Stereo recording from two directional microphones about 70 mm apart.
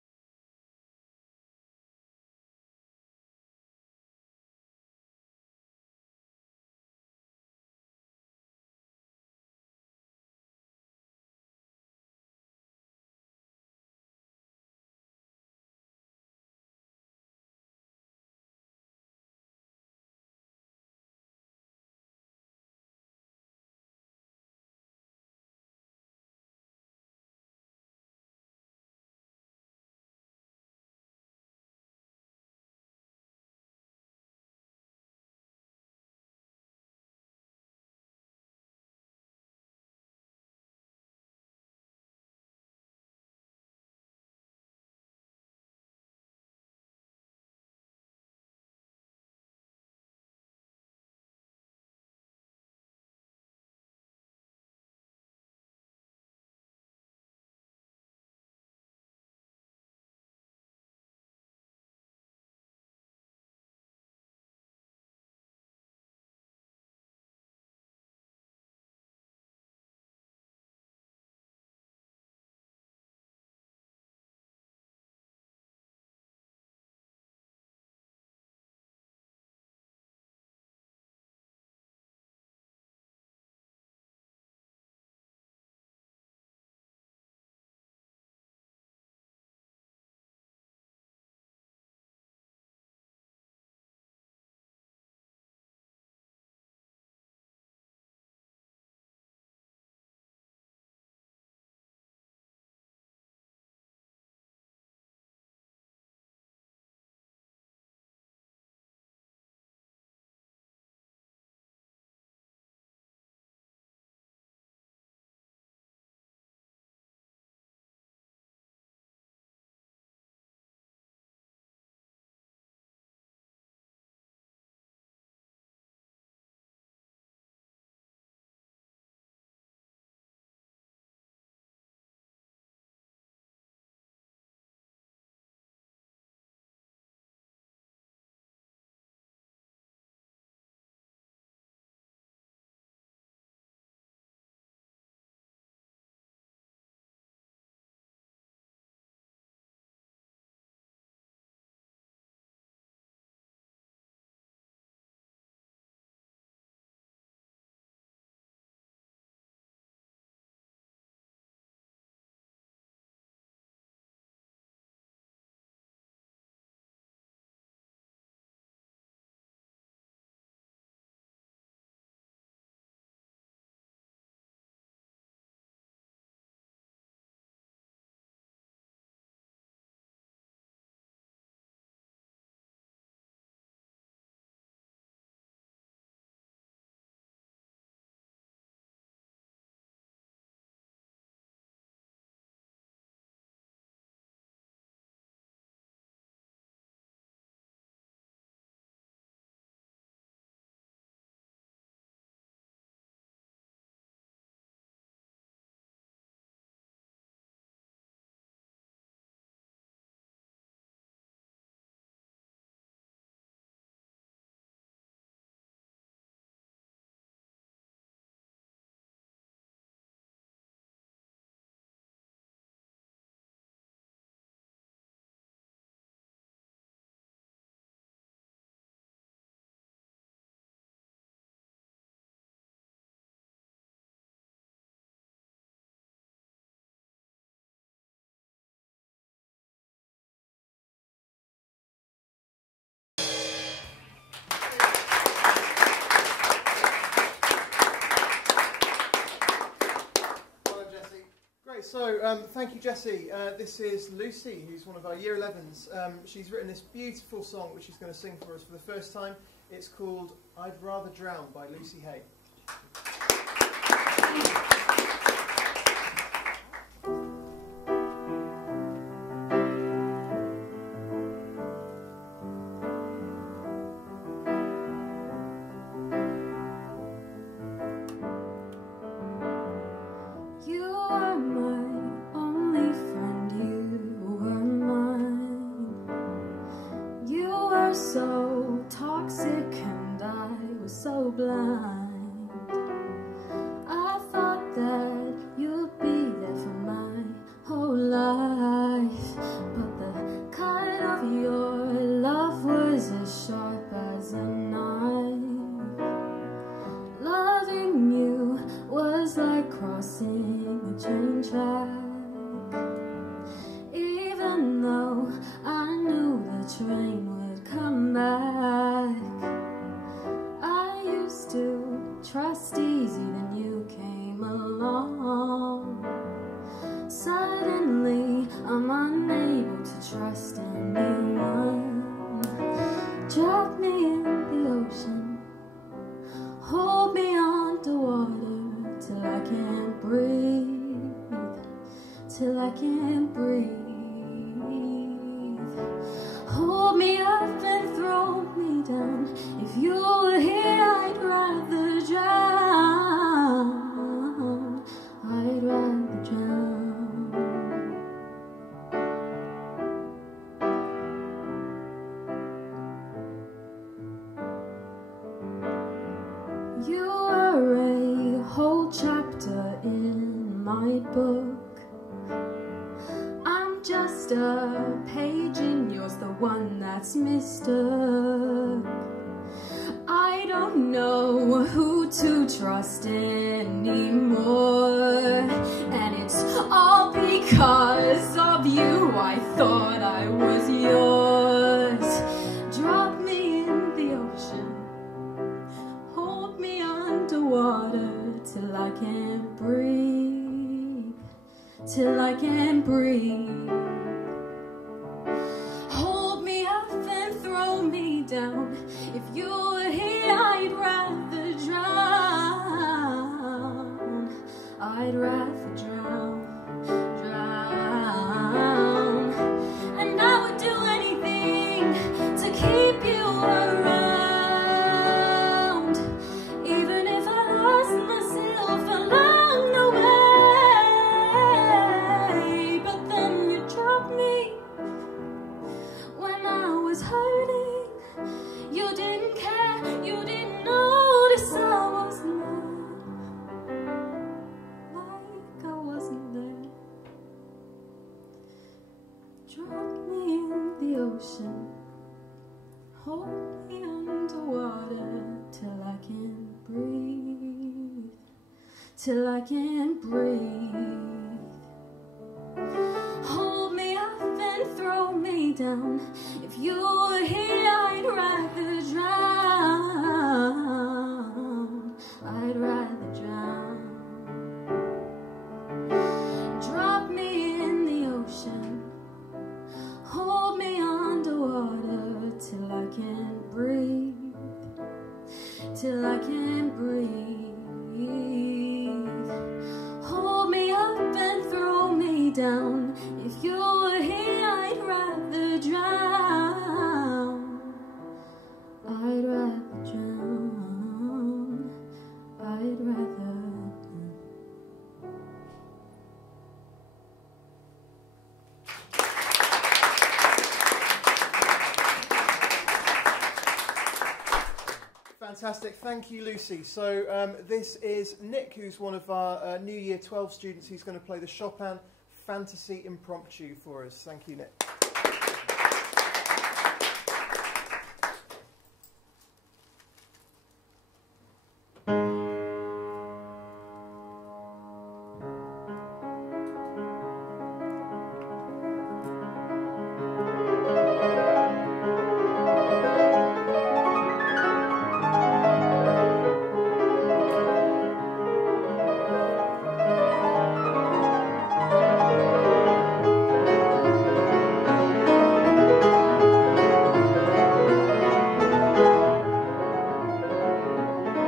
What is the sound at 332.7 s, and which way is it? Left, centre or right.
Music, right.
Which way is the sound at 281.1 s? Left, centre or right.
Right.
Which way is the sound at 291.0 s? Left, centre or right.
Right.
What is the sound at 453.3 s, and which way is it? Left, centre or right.
Music, centre.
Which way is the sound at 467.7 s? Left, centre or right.
Right.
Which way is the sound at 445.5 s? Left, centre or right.
Right.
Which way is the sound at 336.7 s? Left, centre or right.
Right.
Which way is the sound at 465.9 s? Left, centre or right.
Right.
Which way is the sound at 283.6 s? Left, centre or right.
Right.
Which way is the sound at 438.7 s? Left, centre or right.
Right.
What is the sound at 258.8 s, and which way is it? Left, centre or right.
Speech, left.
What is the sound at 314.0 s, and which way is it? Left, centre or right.
Music, right.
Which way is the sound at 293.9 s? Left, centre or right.
Right.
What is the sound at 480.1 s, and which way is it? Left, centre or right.
Music, right.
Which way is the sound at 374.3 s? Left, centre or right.
Right.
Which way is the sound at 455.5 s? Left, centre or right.
Right.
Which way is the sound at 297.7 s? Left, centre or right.
Right.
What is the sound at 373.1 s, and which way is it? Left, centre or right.
Music, right.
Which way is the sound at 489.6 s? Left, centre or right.
Right.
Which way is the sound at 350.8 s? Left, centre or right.
Right.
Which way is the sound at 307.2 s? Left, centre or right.
Right.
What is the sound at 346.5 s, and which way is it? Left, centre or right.
Music, right.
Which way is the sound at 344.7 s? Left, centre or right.
Right.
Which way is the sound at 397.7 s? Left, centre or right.
Right.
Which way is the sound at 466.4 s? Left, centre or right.
Right.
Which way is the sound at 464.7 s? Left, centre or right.
Right.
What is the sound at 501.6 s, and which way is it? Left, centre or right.
Music, right.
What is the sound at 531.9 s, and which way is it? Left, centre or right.
Music, centre.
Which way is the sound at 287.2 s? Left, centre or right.
Right.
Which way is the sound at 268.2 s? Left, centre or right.
Centre.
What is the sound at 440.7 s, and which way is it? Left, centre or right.
Music, right.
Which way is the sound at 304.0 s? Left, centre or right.
Right.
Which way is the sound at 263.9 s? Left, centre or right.
Left.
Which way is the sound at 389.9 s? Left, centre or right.
Right.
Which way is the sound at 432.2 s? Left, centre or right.
Right.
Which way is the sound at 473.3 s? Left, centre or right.
Right.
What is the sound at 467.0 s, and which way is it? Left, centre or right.
Female singing, right.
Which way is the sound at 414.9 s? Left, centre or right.
Right.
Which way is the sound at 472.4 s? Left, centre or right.
Right.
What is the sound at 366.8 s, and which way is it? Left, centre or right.
Music, right.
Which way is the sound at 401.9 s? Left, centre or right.
Right.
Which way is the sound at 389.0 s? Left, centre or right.
Right.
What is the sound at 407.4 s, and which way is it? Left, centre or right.
Music, right.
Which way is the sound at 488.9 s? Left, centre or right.
Centre.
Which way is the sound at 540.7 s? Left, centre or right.
Centre.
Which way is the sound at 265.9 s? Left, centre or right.
Left.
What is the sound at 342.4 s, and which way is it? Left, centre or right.
Music, right.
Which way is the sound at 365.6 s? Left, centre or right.
Centre.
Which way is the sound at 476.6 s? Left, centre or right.
Right.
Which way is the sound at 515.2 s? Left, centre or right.
Left.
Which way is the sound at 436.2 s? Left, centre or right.
Right.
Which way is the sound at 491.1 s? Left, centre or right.
Right.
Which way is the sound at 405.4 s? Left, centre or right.
Right.